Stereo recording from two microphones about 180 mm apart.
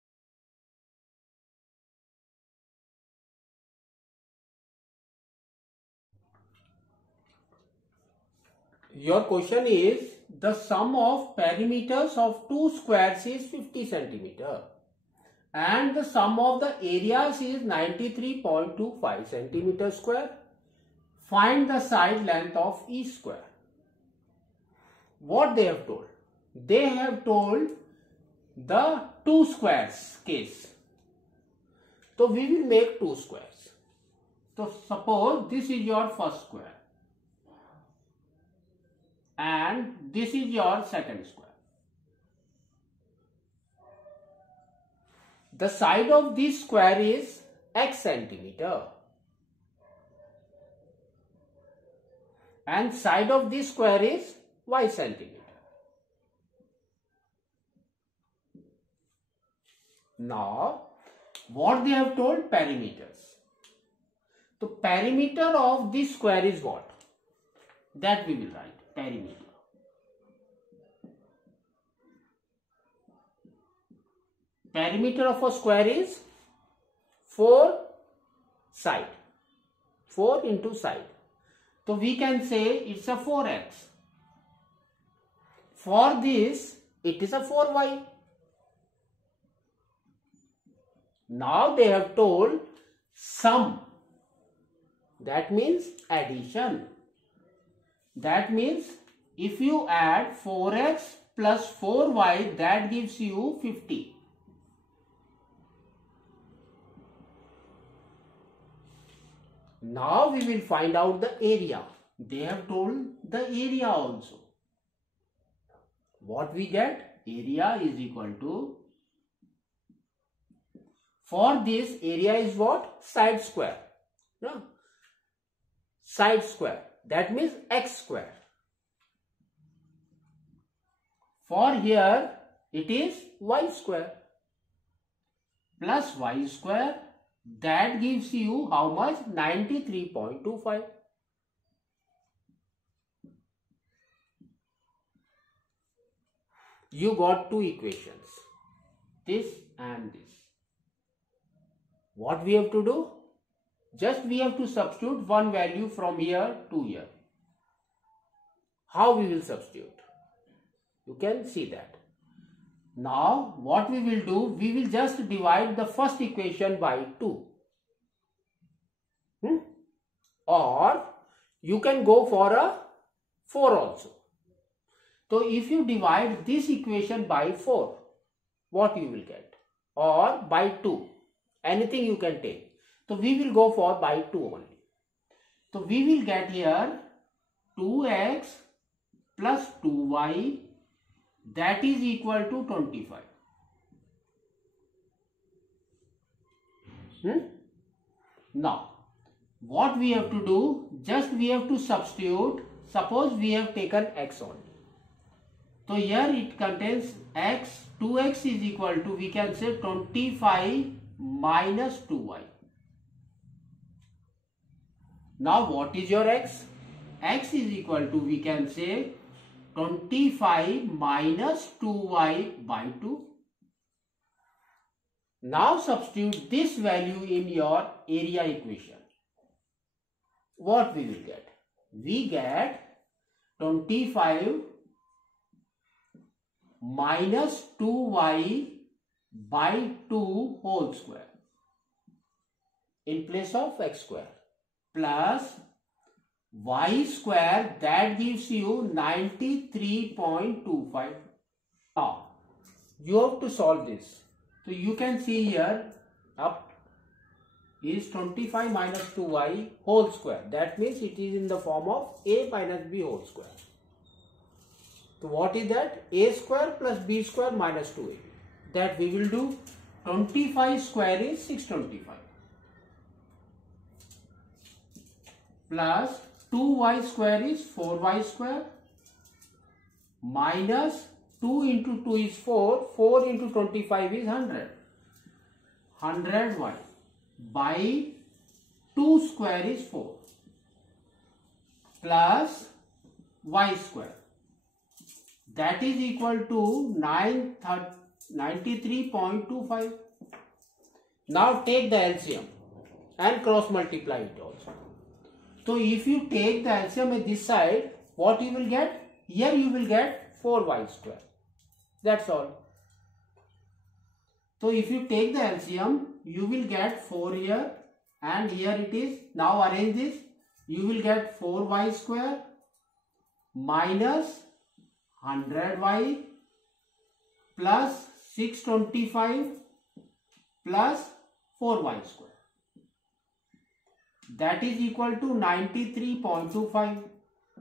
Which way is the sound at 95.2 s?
20° left (ahead or behind).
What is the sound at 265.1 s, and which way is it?
Speech, 25° left (ahead or behind).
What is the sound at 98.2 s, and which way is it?
Speech, 20° left (ahead or behind).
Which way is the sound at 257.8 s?
20° left (ahead or behind).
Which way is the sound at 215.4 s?
Centre (ahead or behind).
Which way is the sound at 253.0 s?
25° left (ahead or behind).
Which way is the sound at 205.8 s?
5° left (ahead or behind).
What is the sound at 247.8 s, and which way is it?
A woman's voice, 10° left (ahead or behind).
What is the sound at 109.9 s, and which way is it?
Speech, 20° left (ahead or behind).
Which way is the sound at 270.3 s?
20° left (ahead or behind).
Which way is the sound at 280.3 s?
10° left (ahead or behind).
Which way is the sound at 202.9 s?
Centre (ahead or behind).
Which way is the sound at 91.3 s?
5° left (ahead or behind).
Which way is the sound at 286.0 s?
15° left (ahead or behind).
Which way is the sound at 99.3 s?
Centre (ahead or behind).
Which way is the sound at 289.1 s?
20° left (ahead or behind).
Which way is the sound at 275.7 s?
20° left (ahead or behind).